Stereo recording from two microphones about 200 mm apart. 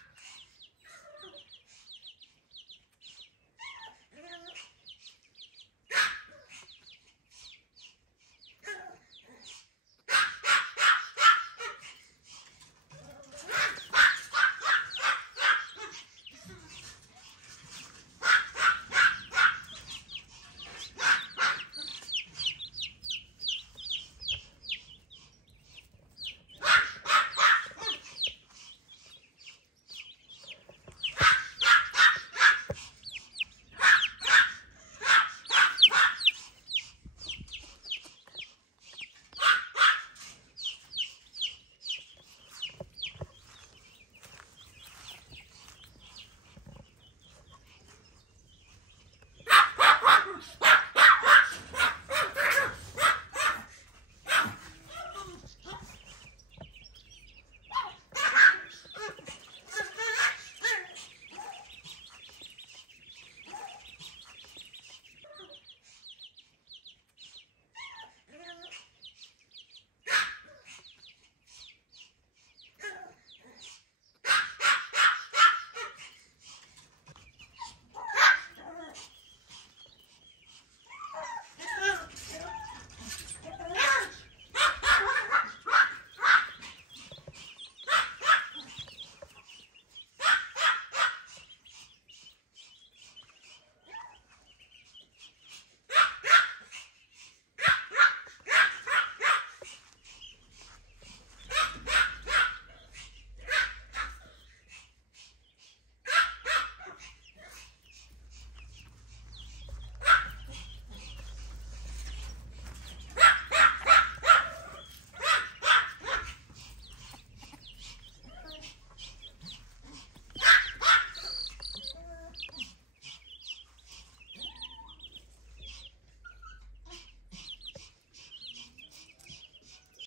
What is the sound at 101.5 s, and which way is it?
Dog, 55° right (ahead or behind).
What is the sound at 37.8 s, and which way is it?
Chicken, 45° left (ahead or behind).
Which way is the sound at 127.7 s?
35° left (ahead or behind).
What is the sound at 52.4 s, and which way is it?
Dog, centre (ahead or behind).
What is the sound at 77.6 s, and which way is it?
Dog, 30° left (ahead or behind).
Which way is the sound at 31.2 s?
Centre (ahead or behind).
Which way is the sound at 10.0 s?
45° right (ahead or behind).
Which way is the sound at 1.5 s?
35° left (ahead or behind).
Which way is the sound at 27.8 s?
45° left (ahead or behind).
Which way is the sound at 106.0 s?
55° right (ahead or behind).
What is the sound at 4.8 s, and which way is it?
Bird, 30° left (ahead or behind).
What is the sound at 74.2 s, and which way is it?
Dog, 45° right (ahead or behind).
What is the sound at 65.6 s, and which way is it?
Chicken, 35° left (ahead or behind).